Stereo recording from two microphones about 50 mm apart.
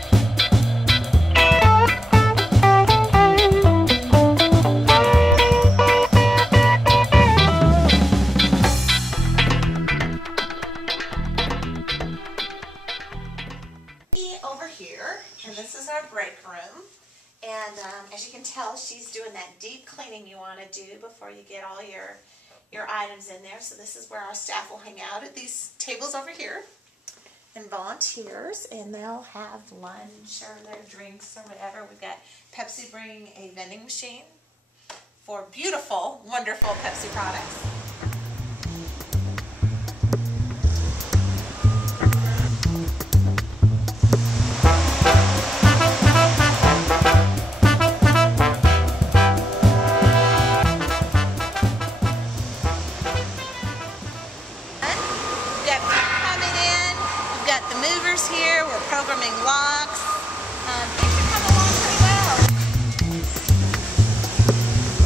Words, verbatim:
And this is our break room, and um, as you can tell, she's doing that deep cleaning you want to do before you get all your your items in there. So this is where our staff will hang out at these tables over here, and volunteers, and they'll have lunch or their drinks or whatever. We've got Pepsi bringing a vending machine for beautiful, wonderful Pepsi products. Here, we're programming locks. Um,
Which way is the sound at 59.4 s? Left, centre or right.
Centre.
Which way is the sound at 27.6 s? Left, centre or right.
Right.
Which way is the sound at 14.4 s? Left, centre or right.
Right.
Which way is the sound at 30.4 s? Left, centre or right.
Centre.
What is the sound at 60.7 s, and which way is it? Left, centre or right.
Music, centre.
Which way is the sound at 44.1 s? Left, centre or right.
Centre.